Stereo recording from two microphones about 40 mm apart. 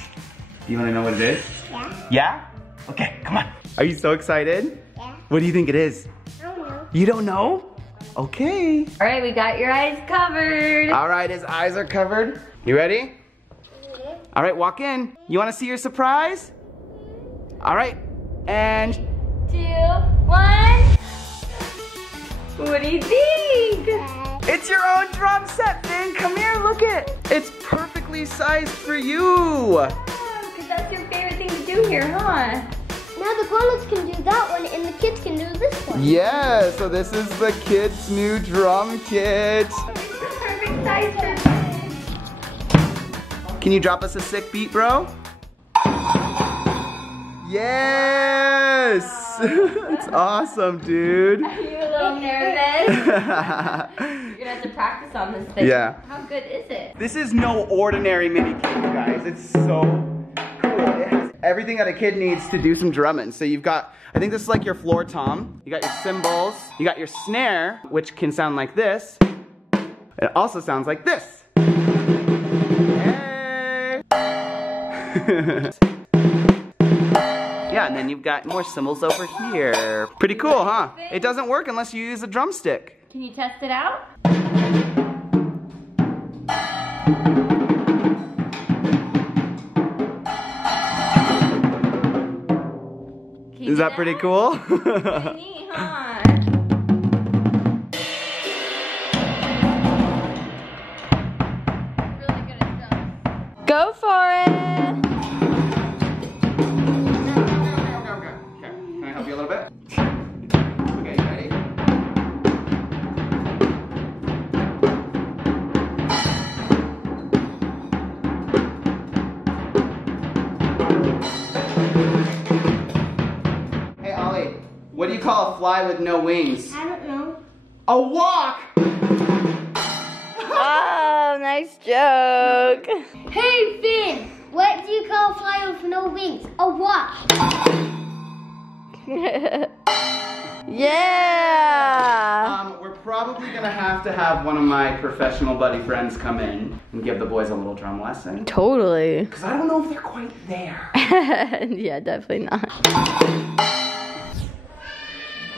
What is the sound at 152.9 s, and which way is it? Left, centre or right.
Music, right.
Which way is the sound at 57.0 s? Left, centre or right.
Centre.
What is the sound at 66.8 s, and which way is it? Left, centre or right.
Speech, centre.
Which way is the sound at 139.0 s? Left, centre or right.
Centre.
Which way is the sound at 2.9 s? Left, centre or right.
Centre.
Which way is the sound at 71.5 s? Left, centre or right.
Right.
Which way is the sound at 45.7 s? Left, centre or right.
Right.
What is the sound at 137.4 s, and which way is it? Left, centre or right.
Music, right.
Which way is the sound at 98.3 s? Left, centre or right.
Right.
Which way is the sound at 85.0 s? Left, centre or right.
Left.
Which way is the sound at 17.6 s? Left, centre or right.
Centre.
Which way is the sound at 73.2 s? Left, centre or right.
Left.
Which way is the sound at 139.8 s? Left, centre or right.
Centre.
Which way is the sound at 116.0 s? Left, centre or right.
Right.